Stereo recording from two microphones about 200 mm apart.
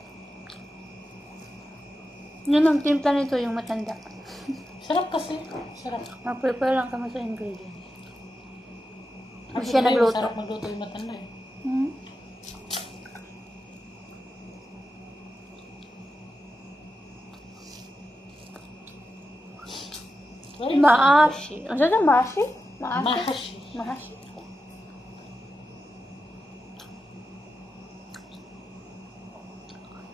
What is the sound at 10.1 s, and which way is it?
A woman's voice, 20° left (ahead or behind).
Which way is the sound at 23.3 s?
Centre (ahead or behind).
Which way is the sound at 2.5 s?
5° left (ahead or behind).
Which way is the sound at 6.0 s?
Centre (ahead or behind).